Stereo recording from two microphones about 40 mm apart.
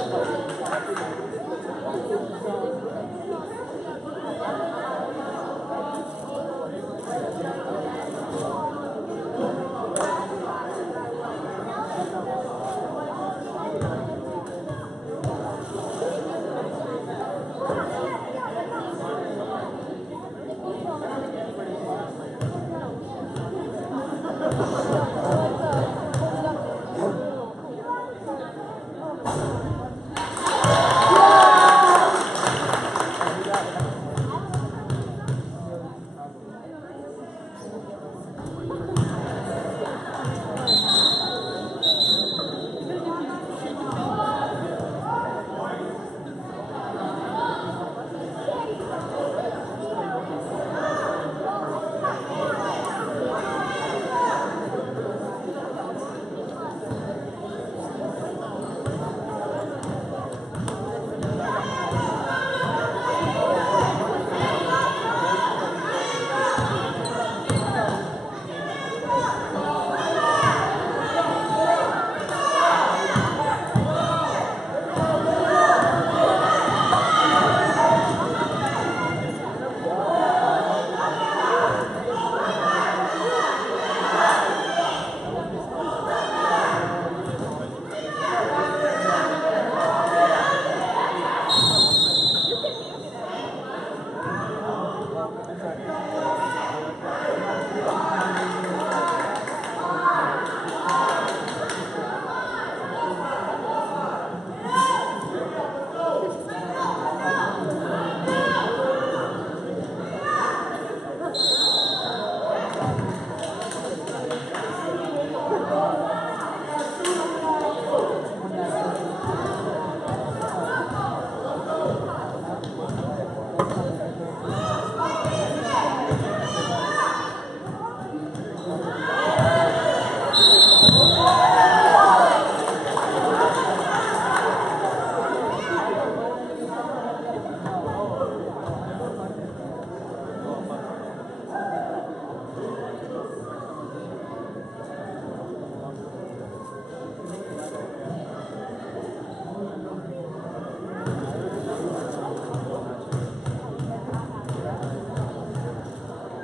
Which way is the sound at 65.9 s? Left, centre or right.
Centre.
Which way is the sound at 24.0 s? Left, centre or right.
Right.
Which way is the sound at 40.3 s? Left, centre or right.
Centre.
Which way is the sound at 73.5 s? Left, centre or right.
Centre.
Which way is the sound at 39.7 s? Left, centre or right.
Centre.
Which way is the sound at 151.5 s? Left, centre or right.
Right.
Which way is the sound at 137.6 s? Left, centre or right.
Centre.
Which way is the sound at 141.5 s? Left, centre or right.
Centre.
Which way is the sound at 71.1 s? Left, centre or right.
Centre.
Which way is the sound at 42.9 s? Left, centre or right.
Centre.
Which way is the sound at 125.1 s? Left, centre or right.
Centre.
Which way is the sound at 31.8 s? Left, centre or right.
Centre.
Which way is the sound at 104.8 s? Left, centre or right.
Centre.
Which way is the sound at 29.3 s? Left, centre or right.
Centre.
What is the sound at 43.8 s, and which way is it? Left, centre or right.
Chatter, centre.